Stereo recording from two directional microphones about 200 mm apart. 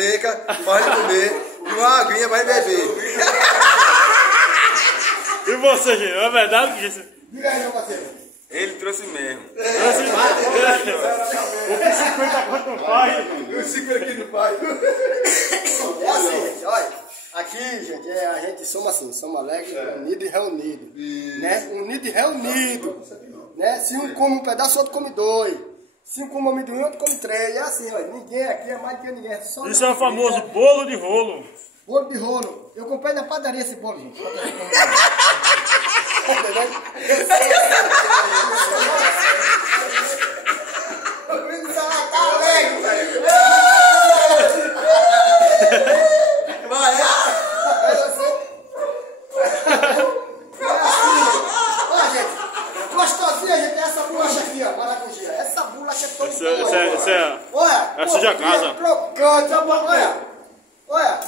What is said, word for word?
Pode comer. E uma aguinha vai beber. E você, gente? É verdade que isso? Diga aí, meu parceiro. Ele trouxe mesmo. Trouxe mesmo. O que cinquenta conto não faz? O cinquenta aqui não faz. É assim, olha. Aqui, gente, é, a gente somos assim, somos alegres, é. unidos e reunidos. Né? Unidos e reunidos. Né? Se um come um pedaço, outro come dois. Se um come um amendoim, outro come três. É assim, olha. Ninguém aqui é mais do que ninguém. Só isso é o famoso né? bolo de rolo. Bolo de rolo. Eu comprei na padaria esse bolo, gente. Gostosinha, gente, essa bolacha aqui, ó, maracujá. Essa bolacha é tão boa. Essa é a suja casa. Crocante, olha. Olha.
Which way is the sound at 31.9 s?
25° right (ahead or behind).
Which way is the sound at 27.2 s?
15° right (ahead or behind).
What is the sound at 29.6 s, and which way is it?
A man's voice, centre (ahead or behind).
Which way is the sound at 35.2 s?
15° left (ahead or behind).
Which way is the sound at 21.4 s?
50° right (ahead or behind).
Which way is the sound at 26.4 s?
35° right (ahead or behind).